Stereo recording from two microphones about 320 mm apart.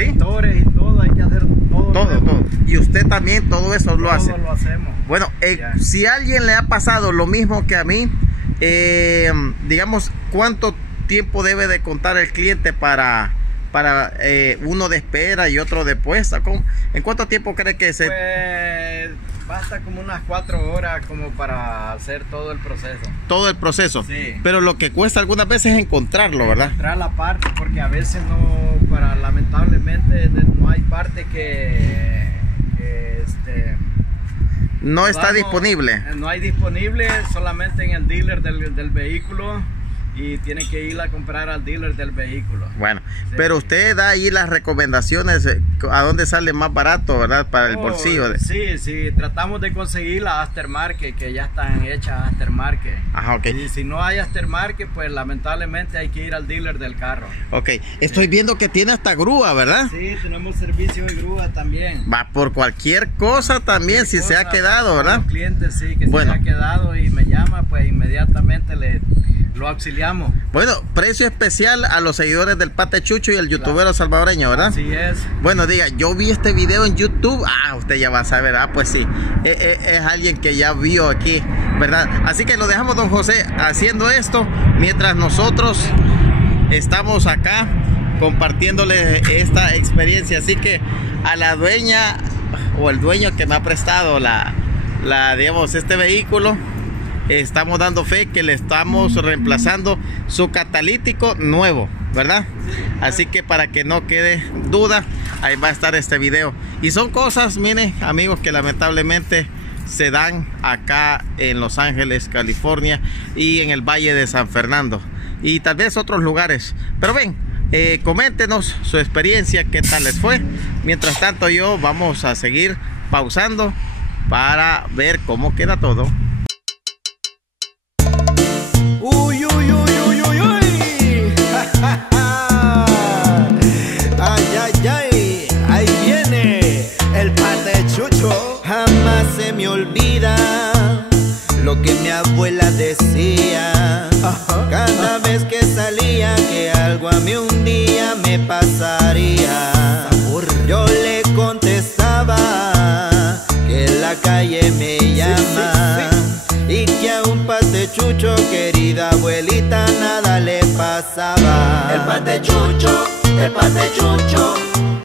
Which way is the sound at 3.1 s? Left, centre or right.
Centre.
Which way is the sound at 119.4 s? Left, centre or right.
Left.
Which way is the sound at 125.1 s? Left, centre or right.
Left.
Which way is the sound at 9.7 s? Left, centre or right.
Left.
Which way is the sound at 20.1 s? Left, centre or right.
Centre.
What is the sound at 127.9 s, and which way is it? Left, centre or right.
Music, centre.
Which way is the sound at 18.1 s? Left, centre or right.
Centre.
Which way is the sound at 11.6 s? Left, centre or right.
Left.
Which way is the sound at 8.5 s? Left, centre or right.
Left.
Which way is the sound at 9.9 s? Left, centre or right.
Centre.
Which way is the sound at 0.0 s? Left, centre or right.
Centre.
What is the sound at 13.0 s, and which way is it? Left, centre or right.
Speech, centre.